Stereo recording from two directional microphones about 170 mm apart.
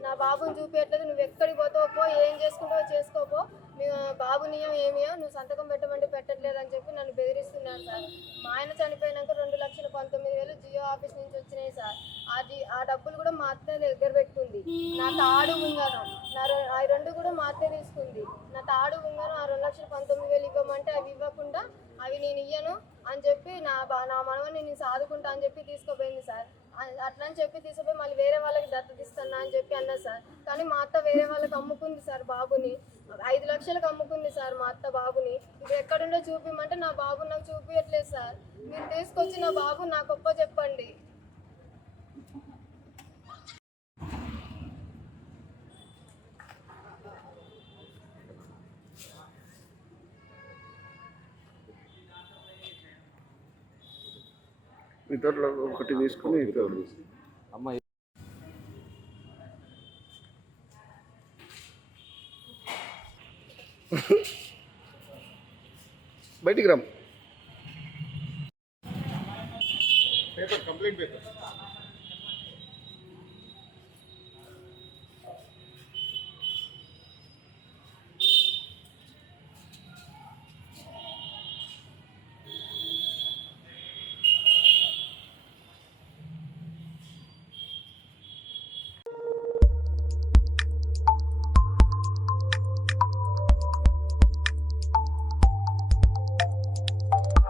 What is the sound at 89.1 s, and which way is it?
Music, centre (ahead or behind).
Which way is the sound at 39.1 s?
35° left (ahead or behind).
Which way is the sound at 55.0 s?
10° left (ahead or behind).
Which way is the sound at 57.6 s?
Centre (ahead or behind).